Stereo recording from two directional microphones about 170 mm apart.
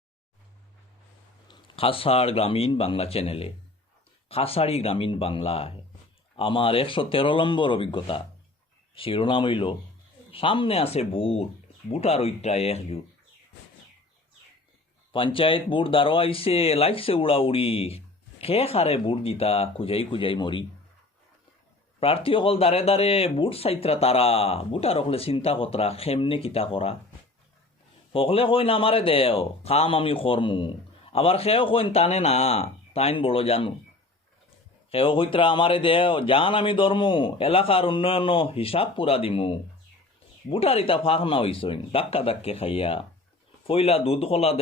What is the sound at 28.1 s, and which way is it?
Speech, 35° left (ahead or behind).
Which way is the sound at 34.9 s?
30° left (ahead or behind).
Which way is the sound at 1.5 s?
30° left (ahead or behind).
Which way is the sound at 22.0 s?
35° left (ahead or behind).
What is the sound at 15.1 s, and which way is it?
Speech, 30° left (ahead or behind).